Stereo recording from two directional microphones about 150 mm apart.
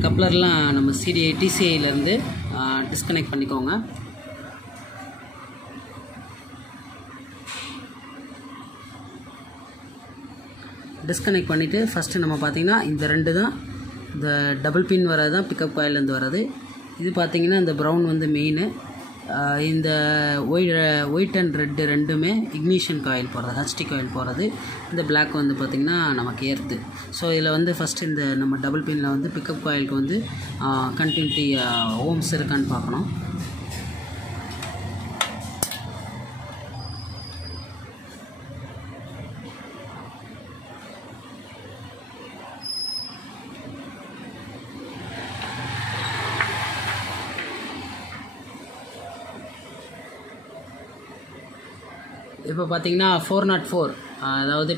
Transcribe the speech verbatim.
கப்ளர்லாம் நம்ம CD டிசிஐலேருந்து disconnect பண்ணிக்கோங்க. Disconnect பண்ணிவிட்டு ஃபஸ்ட்டு நம்ம பார்த்திங்கன்னா இந்த ரெண்டு தான் இந்த டபுள் பின் வர்றது தான் பிக்கப் காயிலேருந்து வர்றது. இது பார்த்திங்கன்னா இந்த ப்ரௌன் வந்து மெயினு, இந்த ஒயிட் ஒயிட் அண்ட் ரெட்டு ரெண்டுமே இக்னிஷன் காயில் போகிறது, ஹெச்டி காயில் போகிறது. இந்த பிளாக் வந்து பார்த்திங்கன்னா நமக்கு ஏறுது. ஸோ இதில் வந்து ஃபஸ்ட்டு இந்த நம்ம டபுள் பின்னில் வந்து பிக்கப் காயிலுக்கு வந்து கண்டினியூட்டி ஓம்ஸ் இருக்கான்னு பார்க்கணும். இப்போ பார்த்தீங்கன்னா ஃபோர் நாட் ஃபோர் அதாவது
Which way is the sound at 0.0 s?
40° left (ahead or behind).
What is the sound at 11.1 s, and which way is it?
Speech, 25° left (ahead or behind).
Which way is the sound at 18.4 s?
25° left (ahead or behind).